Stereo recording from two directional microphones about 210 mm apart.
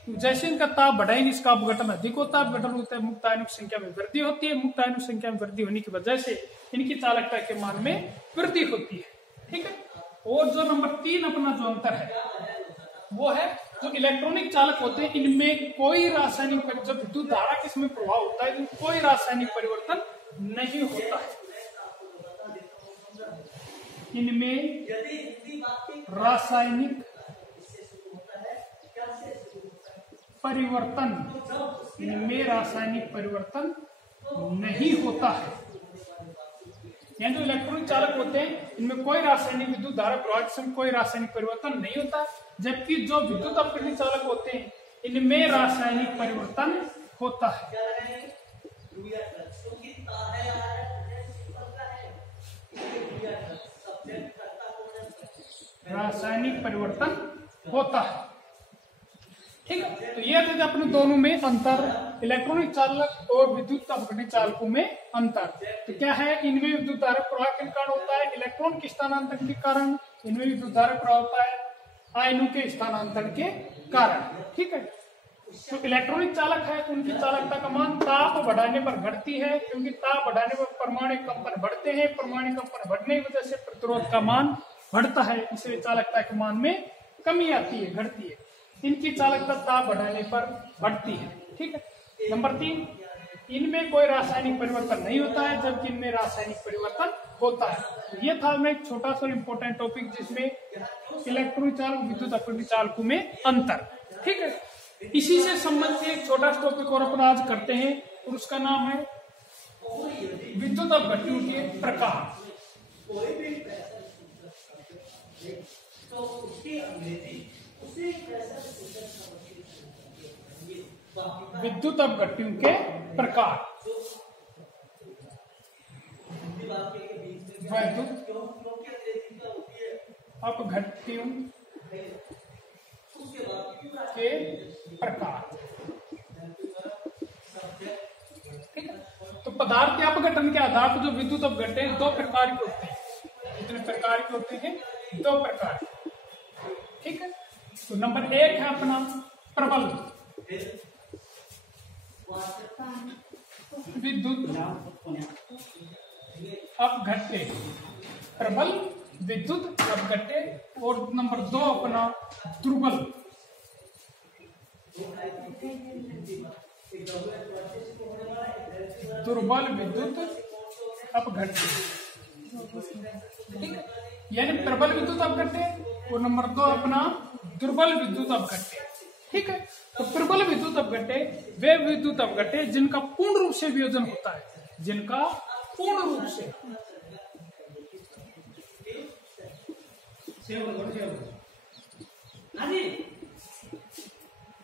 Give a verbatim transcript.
जैसे इनका ताप बढ़ाएंगे इसका अपघटन अधिक होता है, अपघटन होता है, मुक्त आयनों की संख्या में वृद्धि होती है, मुक्त आयनों की संख्या में वृद्धि होने की वजह से इनकी चालकता के मान में वृद्धि होती है। ठीक है। और जो नंबर तीन अपना जो अंतर है वो है जो इलेक्ट्रॉनिक चालक होते हैं इनमें कोई रासायनिक, जब विद्युत धारा के इसमें प्रभाव होता है तो कोई रासायनिक परिवर्तन नहीं होता है, इनमें रासायनिक परिवर्तन इनमें रासायनिक परिवर्तन नहीं होता है। यानी जो इलेक्ट्रॉनिक चालक होते हैं इनमें कोई रासायनिक विद्युत धारा प्रवाह में कोई रासायनिक परिवर्तन नहीं होता, जबकि जो विद्युत अपकरणीय चालक होते हैं इनमें रासायनिक परिवर्तन होता है। रासायनिक परिवर्तन होता है। ठीक है। तो ये थे अपने दोनों में अंतर, इलेक्ट्रॉनिक चालक और विद्युत अपकरणीय चालकों में अंतर। तो क्या है, इनमें विद्युत धारा प्रवाह के कारण होता है इलेक्ट्रॉन के स्थानांतरण के कारण, इनमें विद्युत धारा प्रवाह होता है आयनों के स्थानांतरण के कारण। ठीक है। तो इलेक्ट्रॉनिक चालक है उनकी चालकता का मान ताप बढ़ाने पर घटती है, क्योंकि ताप बढ़ाने पर परमाणु कंपन बढ़ते हैं, परमाणु कंपन बढ़ने की वजह से प्रतिरोध का मान बढ़ता है, इसलिए चालकता के मान में कमी आती है, घटती है। इनकी चालकता ताप बढ़ाने पर बढ़ती है। ठीक है। नंबर तीन, इनमें कोई रासायनिक परिवर्तन नहीं होता है, जबकि इनमें रासायनिक परिवर्तन होता है। ये था एक छोटा सा इंपॉर्टेंट टॉपिक जिसमें इलेक्ट्रॉनिक चालक विद्युत अपकरणीय चालकों में अंतर। ठीक है। इसी से संबंधित एक छोटा सा टॉपिक और अपन आज करते हैं और उसका नाम है विद्युत अपघटनों के प्रकार। तो उसकी अंग्रेजी विद्युत अपघटनों के प्रकार। विद्युत अपघटनों के प्रकार। ठीक है। तो पदार्थ के अपघटन के आधार पर जो विद्युत अपघटन दो प्रकार के होते हैं। कितने प्रकार के होते हैं? दो प्रकार। ठीक है। तो नंबर एक है अपना प्रबल विद्युत अपघट्य, प्रबल विद्युत अपघट्य। और नंबर दो अपना दुर्बल दुर्बल विद्युत अपघट्य। ठीक है। यानी प्रबल विद्युत अपघट्य और नंबर दो अपना दुर्बल विद्युत अपघट्य। ठीक है। तो प्रबल विद्युत अपघट्य वे विद्युत अपघट्य जिनका पूर्ण रूप से वियोजन होता है, जिनका पूर्ण रूप से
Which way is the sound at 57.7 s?
45° right (ahead or behind).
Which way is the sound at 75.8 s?
Centre (ahead or behind).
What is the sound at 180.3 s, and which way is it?
Speech, 5° right (ahead or behind).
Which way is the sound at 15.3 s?
25° right (ahead or behind).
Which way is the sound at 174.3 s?
10° right (ahead or behind).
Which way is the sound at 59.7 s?
10° right (ahead or behind).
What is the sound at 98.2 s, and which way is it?
A man's voice, 10° left (ahead or behind).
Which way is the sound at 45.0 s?
5° right (ahead or behind).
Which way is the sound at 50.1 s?
45° right (ahead or behind).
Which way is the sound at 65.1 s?
5° left (ahead or behind).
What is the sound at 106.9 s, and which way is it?
A woman's voice, 25° right (ahead or behind).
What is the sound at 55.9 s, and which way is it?
A man's voice, centre (ahead or behind).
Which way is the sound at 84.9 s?
15° left (ahead or behind).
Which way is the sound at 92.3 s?
5° right (ahead or behind).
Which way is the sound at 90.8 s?
10° left (ahead or behind).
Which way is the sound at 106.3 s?
10° right (ahead or behind).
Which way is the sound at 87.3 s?
5° left (ahead or behind).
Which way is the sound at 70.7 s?
10° left (ahead or behind).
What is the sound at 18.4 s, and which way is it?
A man's voice, 10° right (ahead or behind).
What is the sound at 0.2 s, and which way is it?
A man's voice, 5° left (ahead or behind).